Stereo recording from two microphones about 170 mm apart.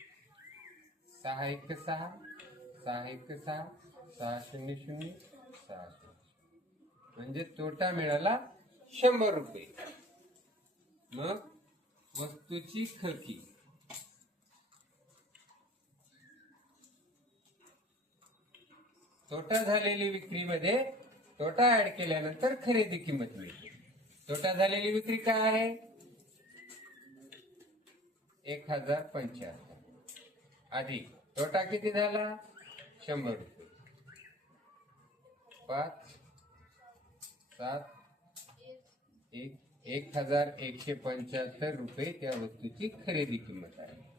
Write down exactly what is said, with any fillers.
सहा एक सहा, सहा एक सहा, सहा शून्य शून्य, सहा शून्य, म्हणजे तोटा मिळाला शंभर रुपये. मग वस्तूची खर्ची तोटा झालेली विक्रीमध्ये तोटा ऍड केल्यानंतर खरेदी किंमत मिळते. तोटा झालेली विक्री काय आहे? एक हजार पंच्याहत्तर अधिक तोटा किती झाला? शंभर रुपये. पाच सात एक एक हजार एकशे पंच्याहत्तर रुपये त्या वस्तूची खरेदी किंमत आहे.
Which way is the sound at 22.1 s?
30° right (ahead or behind).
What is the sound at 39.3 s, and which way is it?
Speech, 25° right (ahead or behind).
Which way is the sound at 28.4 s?
25° right (ahead or behind).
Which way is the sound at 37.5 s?
25° right (ahead or behind).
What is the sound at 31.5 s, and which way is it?
Speech, 30° right (ahead or behind).